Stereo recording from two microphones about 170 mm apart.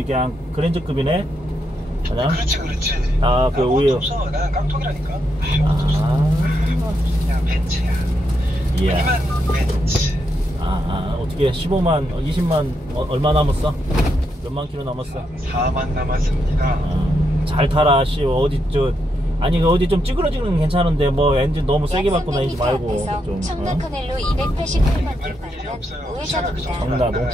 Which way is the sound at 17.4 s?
30° right (ahead or behind).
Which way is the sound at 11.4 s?
30° right (ahead or behind).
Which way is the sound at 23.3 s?
45° right (ahead or behind).